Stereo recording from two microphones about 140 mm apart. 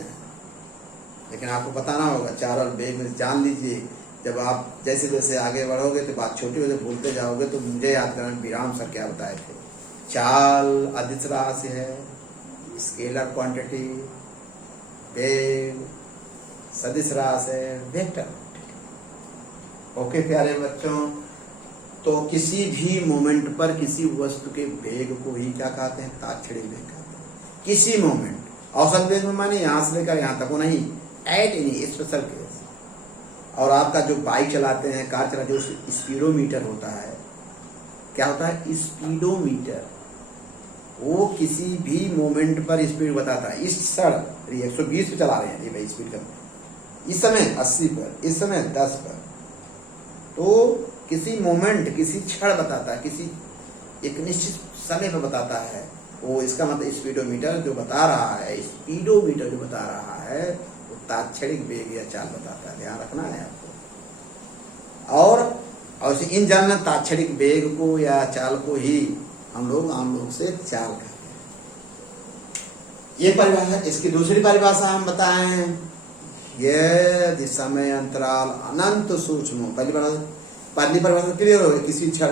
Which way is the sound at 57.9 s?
15° left (ahead or behind).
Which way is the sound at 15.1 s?
15° left (ahead or behind).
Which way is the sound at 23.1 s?
15° left (ahead or behind).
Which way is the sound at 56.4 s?
10° left (ahead or behind).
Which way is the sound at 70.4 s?
25° left (ahead or behind).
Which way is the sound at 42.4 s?
10° left (ahead or behind).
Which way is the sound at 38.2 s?
15° left (ahead or behind).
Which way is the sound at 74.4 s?
30° left (ahead or behind).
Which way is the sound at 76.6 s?
20° left (ahead or behind).